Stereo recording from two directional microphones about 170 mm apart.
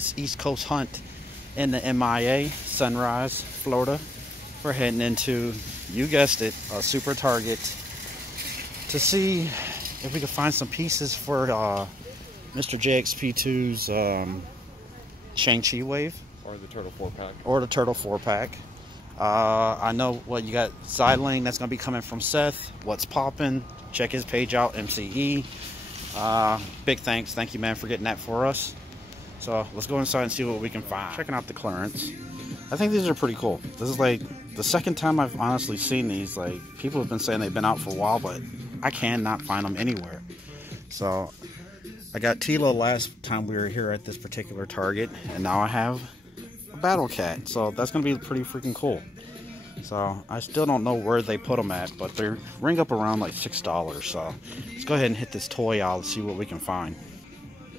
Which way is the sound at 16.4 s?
35° left (ahead or behind).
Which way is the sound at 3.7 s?
Centre (ahead or behind).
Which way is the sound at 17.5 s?
25° right (ahead or behind).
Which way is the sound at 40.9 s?
20° right (ahead or behind).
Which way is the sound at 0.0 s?
5° right (ahead or behind).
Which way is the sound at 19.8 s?
10° right (ahead or behind).